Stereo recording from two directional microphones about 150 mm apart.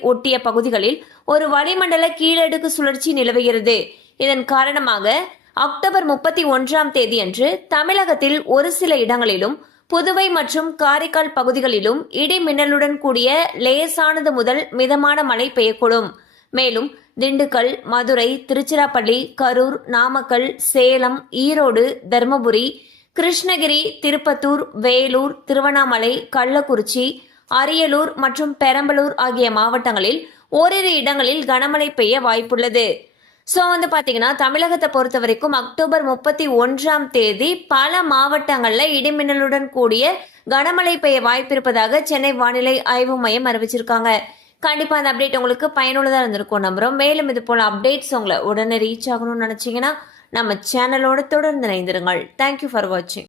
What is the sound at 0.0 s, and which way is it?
A woman's voice, 30° left (ahead or behind).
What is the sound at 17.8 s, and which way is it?
A woman's voice, 30° left (ahead or behind).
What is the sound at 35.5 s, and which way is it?
A woman's voice, 25° left (ahead or behind).